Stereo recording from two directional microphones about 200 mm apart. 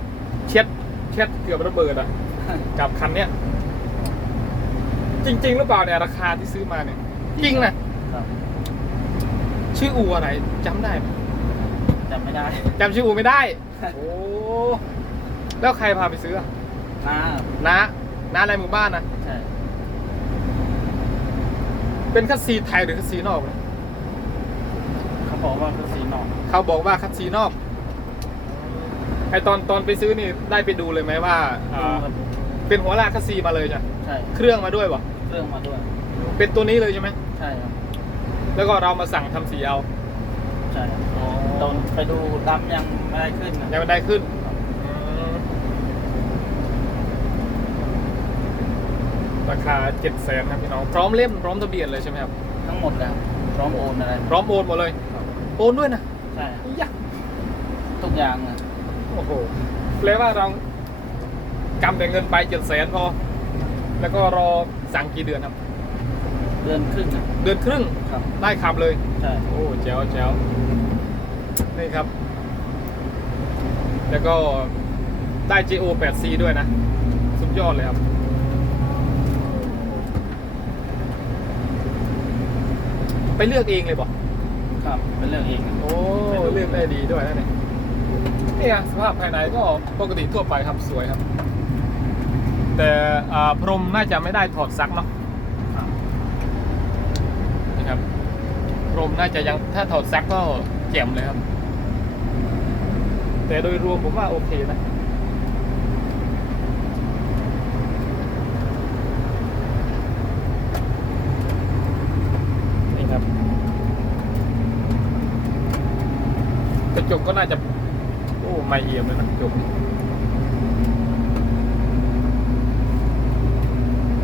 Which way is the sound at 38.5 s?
5° right (ahead or behind).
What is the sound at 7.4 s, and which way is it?
Speech, centre (ahead or behind).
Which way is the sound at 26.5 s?
Centre (ahead or behind).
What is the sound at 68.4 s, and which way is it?
Speech, centre (ahead or behind).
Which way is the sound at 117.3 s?
20° right (ahead or behind).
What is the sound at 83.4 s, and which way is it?
Speech, 5° right (ahead or behind).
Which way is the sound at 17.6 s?
Centre (ahead or behind).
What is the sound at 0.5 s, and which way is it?
Speech, 10° right (ahead or behind).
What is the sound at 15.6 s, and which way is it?
Speech, 5° right (ahead or behind).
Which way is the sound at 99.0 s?
5° right (ahead or behind).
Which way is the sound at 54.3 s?
Centre (ahead or behind).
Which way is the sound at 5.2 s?
10° right (ahead or behind).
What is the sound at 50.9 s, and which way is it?
Speech, centre (ahead or behind).